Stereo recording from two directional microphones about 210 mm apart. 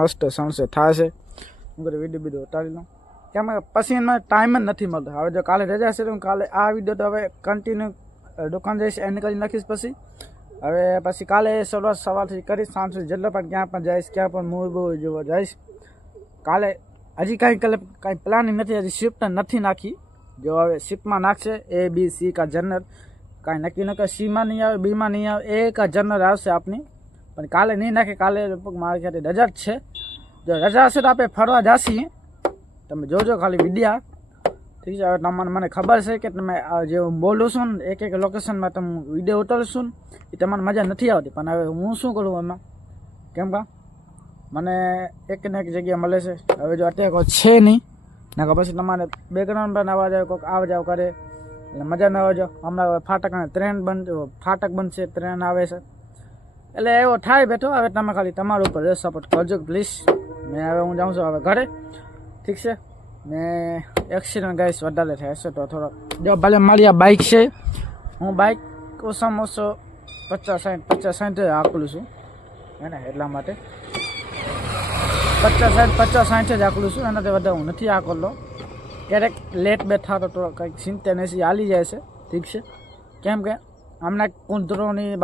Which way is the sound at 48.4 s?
35° right (ahead or behind).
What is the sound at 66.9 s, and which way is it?
Speech, 5° left (ahead or behind).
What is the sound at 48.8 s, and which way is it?
A man's voice, 10° right (ahead or behind).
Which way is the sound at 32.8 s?
Centre (ahead or behind).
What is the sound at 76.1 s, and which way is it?
Speech, 5° right (ahead or behind).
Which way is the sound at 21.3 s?
5° right (ahead or behind).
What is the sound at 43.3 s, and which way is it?
A man's voice, 5° right (ahead or behind).